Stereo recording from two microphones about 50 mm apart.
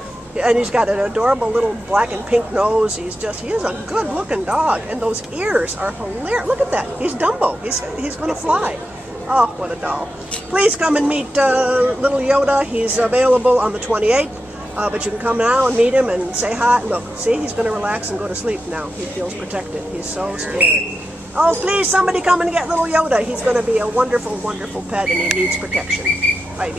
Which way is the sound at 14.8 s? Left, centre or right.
Right.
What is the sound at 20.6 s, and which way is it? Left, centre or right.
Speech, right.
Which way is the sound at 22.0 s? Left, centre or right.
Centre.